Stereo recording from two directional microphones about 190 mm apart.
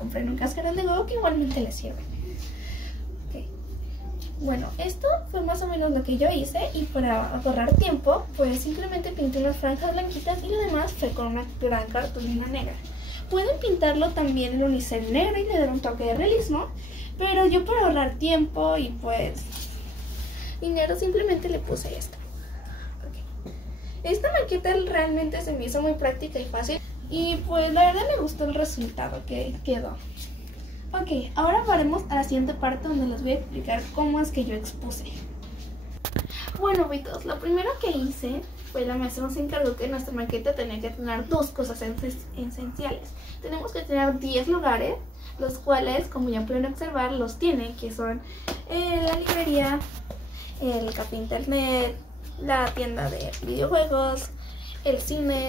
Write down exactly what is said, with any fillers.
compren un cascarón de huevo que igualmente les sirve. Okay. Bueno, esto fue más o menos lo que yo hice, y para ahorrar tiempo pues simplemente pinté unas franjas blanquitas y lo demás fue con una gran cartulina negra. Pueden pintarlo también en unicel negro y le dar un toque de realismo, pero yo para ahorrar tiempo y pues dinero simplemente le puse esto. Okay. Esta maqueta realmente se me hizo muy práctica y fácil, y pues la verdad me gustó el resultado que quedó. Ok, ahora pasaremos a la siguiente parte donde les voy a explicar cómo es que yo expuse. Bueno, amigos, lo primero que hice fue, la maestra nos encargó que nuestra maqueta tenía que tener dos cosas esenciales. Tenemos que tener diez lugares, los cuales, como ya pueden observar, los tiene, que son eh, la librería, el café internet, la tienda de videojuegos, el cine,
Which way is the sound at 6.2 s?
40° left (ahead or behind).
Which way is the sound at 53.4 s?
25° left (ahead or behind).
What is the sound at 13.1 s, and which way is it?
A woman's voice, 25° left (ahead or behind).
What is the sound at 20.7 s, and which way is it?
A woman's voice, 45° left (ahead or behind).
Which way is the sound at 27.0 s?
25° left (ahead or behind).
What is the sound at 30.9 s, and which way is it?
A woman's voice, 35° left (ahead or behind).